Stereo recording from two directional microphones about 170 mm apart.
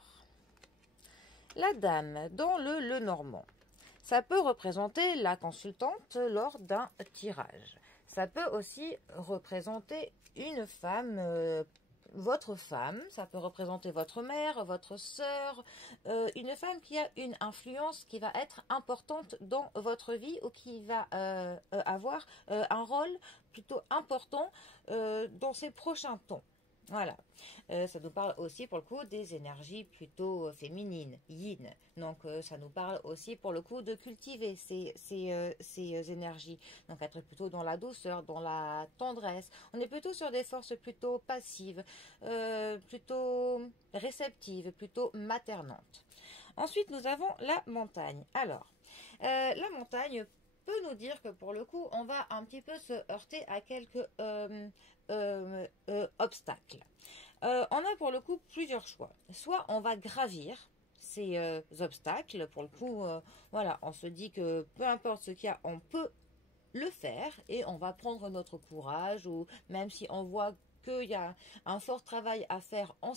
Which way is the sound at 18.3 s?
30° left (ahead or behind).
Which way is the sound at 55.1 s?
40° left (ahead or behind).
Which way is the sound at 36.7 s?
35° left (ahead or behind).